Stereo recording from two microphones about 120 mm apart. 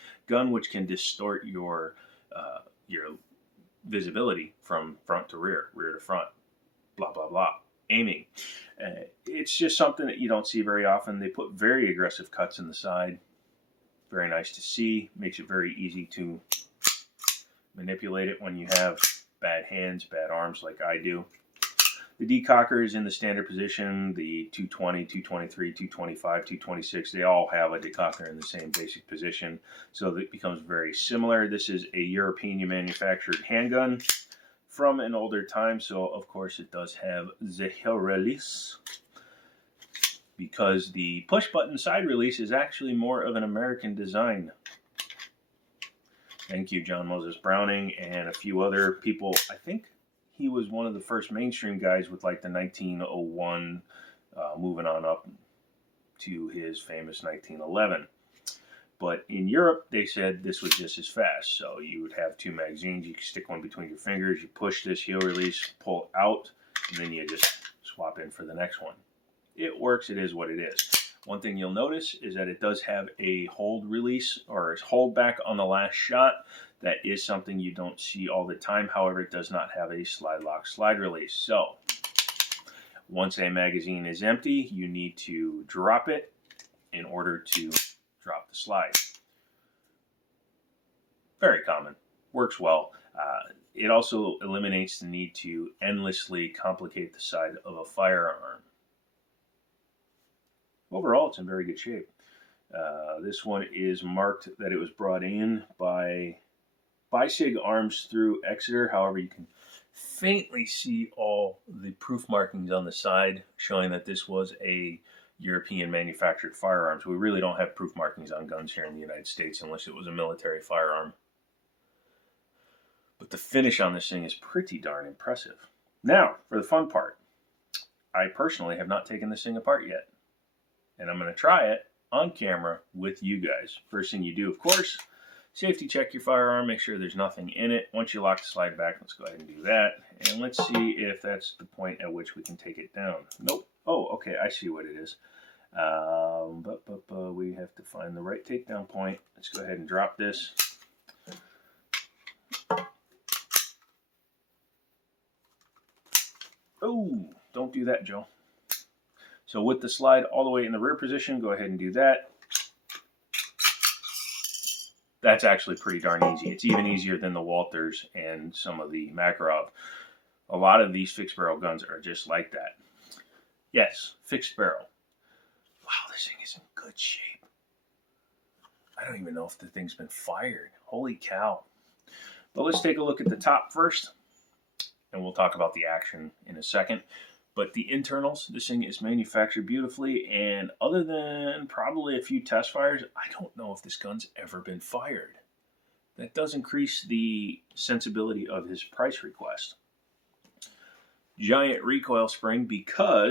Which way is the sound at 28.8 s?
40° right (ahead or behind).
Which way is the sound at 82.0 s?
25° right (ahead or behind).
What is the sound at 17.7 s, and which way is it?
Speech, 40° right (ahead or behind).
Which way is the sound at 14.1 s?
35° right (ahead or behind).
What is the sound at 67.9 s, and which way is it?
Speech, 35° right (ahead or behind).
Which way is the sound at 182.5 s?
35° right (ahead or behind).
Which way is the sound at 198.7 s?
35° right (ahead or behind).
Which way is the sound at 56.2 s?
40° right (ahead or behind).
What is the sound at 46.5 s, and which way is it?
Speech, 35° right (ahead or behind).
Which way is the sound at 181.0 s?
35° right (ahead or behind).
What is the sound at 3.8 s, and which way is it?
Speech, 50° right (ahead or behind).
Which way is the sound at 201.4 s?
45° right (ahead or behind).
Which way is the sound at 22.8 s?
40° right (ahead or behind).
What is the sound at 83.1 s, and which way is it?
Speech, 45° right (ahead or behind).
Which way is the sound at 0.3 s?
50° right (ahead or behind).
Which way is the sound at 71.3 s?
40° right (ahead or behind).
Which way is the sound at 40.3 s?
40° right (ahead or behind).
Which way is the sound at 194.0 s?
65° right (ahead or behind).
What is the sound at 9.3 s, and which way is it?
Speech, 40° right (ahead or behind).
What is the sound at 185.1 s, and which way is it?
Speech, 50° right (ahead or behind).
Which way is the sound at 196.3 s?
65° right (ahead or behind).